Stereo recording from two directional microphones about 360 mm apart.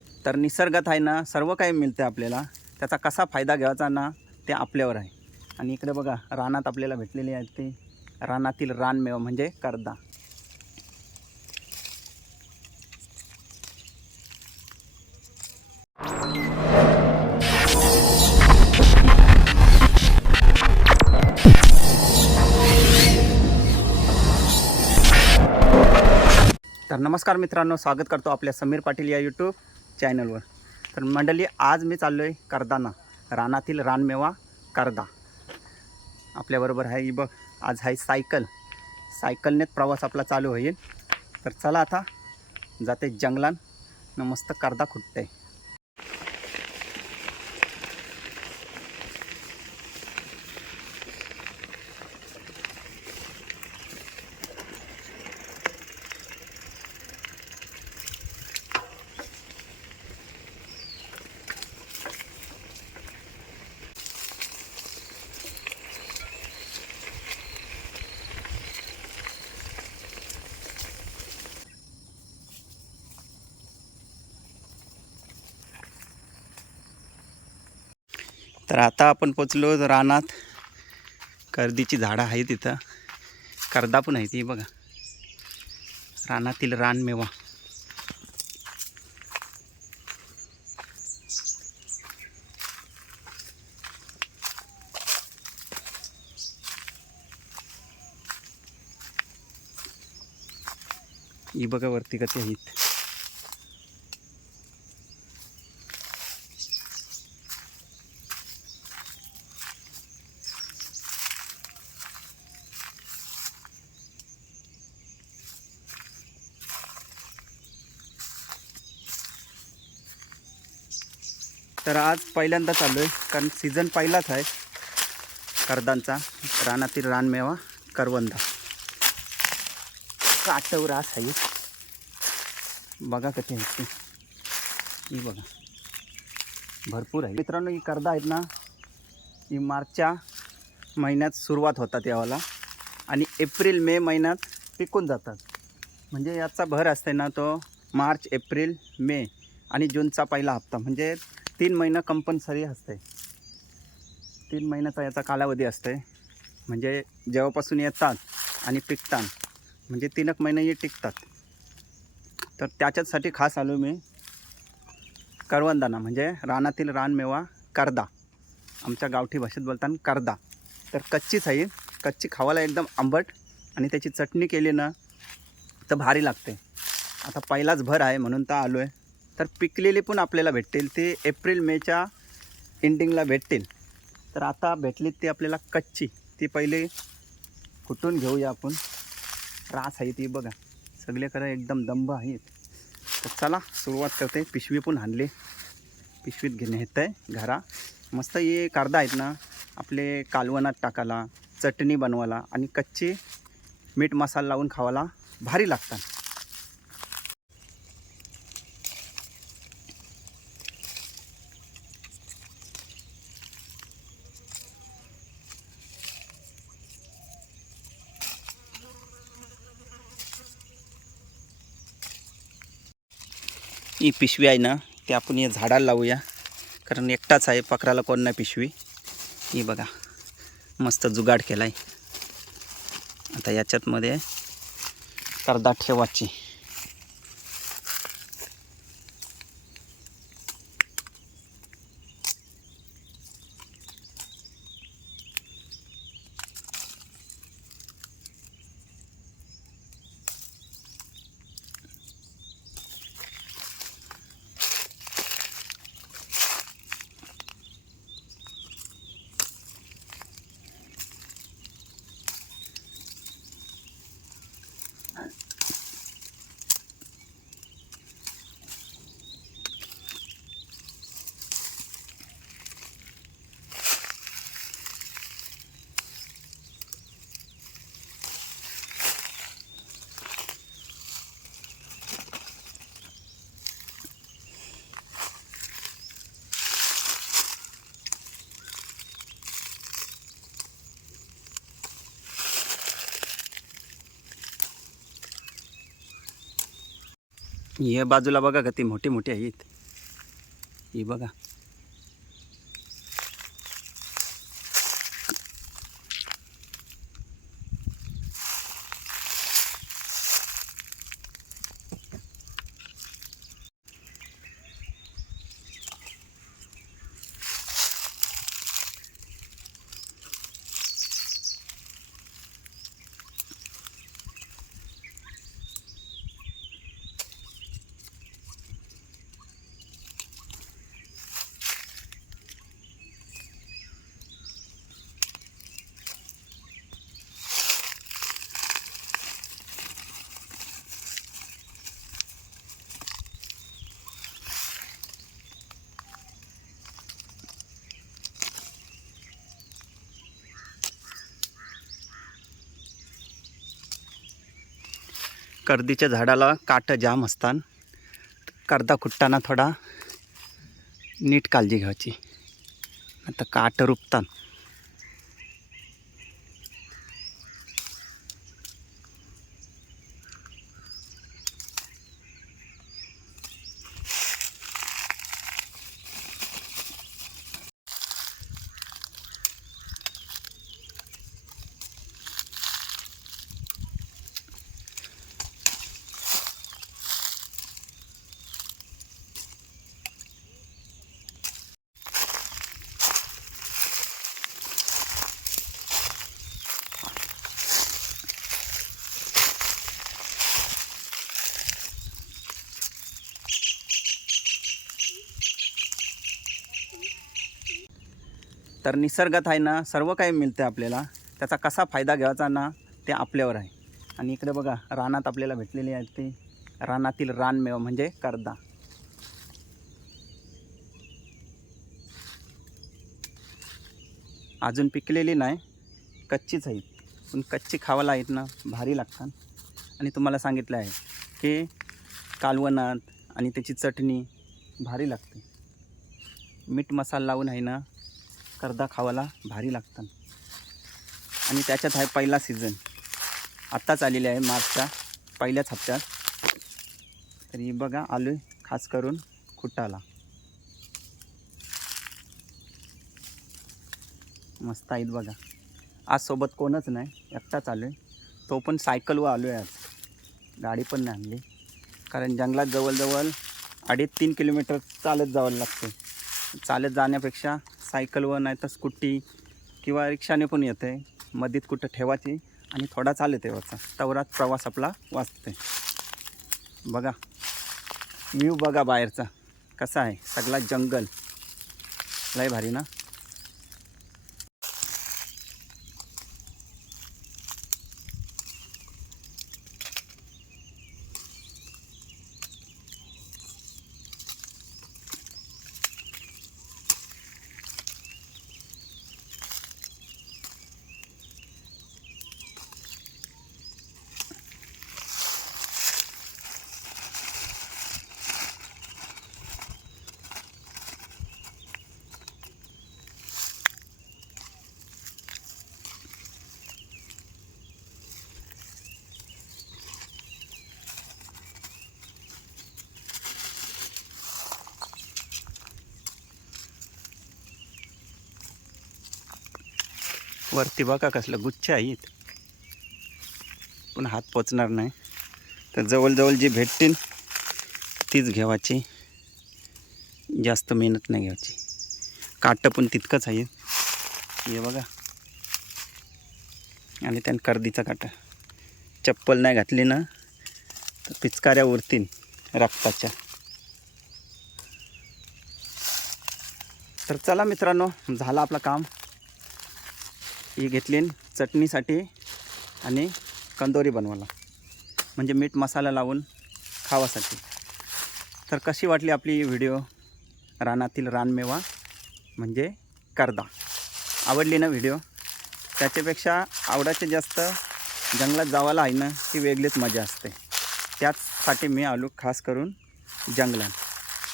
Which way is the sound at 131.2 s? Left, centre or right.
Centre.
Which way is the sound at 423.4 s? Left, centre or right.
Centre.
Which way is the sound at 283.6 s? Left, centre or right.
Centre.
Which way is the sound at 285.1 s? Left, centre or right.
Centre.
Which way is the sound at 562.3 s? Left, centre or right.
Centre.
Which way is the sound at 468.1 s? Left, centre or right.
Centre.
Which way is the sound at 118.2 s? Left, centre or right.
Centre.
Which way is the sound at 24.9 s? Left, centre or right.
Centre.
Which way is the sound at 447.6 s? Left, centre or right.
Centre.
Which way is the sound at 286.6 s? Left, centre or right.
Centre.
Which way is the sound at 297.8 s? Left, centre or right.
Centre.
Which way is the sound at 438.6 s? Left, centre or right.
Centre.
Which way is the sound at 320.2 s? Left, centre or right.
Centre.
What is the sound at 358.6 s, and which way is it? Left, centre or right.
Speech, centre.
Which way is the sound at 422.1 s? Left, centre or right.
Centre.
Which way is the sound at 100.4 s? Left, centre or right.
Centre.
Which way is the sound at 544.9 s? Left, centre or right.
Centre.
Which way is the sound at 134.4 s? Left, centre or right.
Centre.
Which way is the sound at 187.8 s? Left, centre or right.
Centre.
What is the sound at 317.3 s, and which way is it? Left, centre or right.
Crumpling, centre.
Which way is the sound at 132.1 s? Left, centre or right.
Centre.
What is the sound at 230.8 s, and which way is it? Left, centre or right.
Speech, centre.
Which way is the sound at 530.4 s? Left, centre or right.
Centre.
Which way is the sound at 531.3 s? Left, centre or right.
Centre.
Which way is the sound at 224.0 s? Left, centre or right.
Centre.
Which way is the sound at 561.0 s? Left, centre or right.
Centre.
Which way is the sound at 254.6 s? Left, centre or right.
Centre.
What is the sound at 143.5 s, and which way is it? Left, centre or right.
Speech, centre.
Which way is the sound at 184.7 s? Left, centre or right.
Centre.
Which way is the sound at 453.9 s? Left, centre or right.
Centre.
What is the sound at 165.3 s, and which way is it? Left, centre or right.
Speech, centre.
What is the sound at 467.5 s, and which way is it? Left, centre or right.
Speech, centre.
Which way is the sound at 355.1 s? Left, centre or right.
Centre.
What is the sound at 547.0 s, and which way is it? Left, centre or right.
Speech, centre.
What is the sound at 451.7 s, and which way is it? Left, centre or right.
Crushing, centre.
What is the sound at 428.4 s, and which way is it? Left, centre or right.
Speech, centre.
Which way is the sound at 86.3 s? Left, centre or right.
Centre.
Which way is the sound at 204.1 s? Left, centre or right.
Centre.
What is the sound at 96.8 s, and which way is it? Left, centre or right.
Walk, centre.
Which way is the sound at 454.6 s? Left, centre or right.
Centre.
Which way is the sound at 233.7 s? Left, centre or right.
Right.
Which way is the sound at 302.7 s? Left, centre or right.
Centre.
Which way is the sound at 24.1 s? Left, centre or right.
Centre.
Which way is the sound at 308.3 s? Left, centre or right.
Centre.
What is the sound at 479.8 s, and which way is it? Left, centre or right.
Crumpling, centre.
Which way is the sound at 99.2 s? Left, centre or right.
Centre.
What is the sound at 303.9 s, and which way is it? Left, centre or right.
Walk, centre.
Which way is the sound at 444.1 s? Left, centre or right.
Centre.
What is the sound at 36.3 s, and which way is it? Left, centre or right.
Speech, centre.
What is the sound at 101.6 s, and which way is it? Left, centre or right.
Speech, centre.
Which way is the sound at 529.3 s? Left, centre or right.
Centre.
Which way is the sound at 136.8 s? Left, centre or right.
Centre.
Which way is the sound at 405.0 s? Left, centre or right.
Left.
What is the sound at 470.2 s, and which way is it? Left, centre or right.
Speech, centre.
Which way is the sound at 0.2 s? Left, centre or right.
Centre.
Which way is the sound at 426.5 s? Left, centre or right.
Centre.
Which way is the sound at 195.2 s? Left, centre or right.
Centre.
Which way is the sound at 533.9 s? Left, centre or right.
Right.